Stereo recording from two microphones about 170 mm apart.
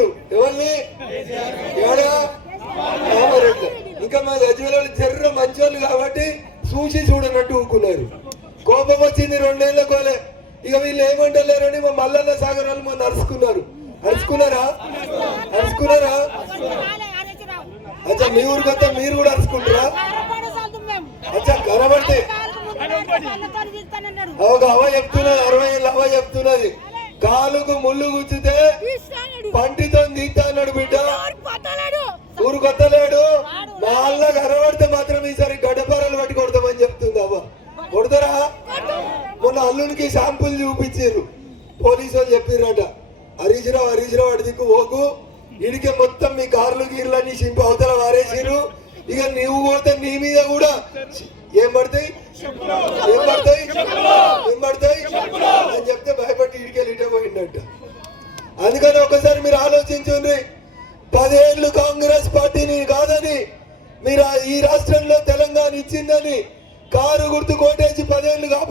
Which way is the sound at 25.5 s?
55° left (ahead or behind).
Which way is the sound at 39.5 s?
50° left (ahead or behind).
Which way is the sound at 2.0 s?
60° left (ahead or behind).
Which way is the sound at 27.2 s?
60° left (ahead or behind).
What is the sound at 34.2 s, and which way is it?
Music, 55° left (ahead or behind).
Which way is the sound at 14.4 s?
55° left (ahead or behind).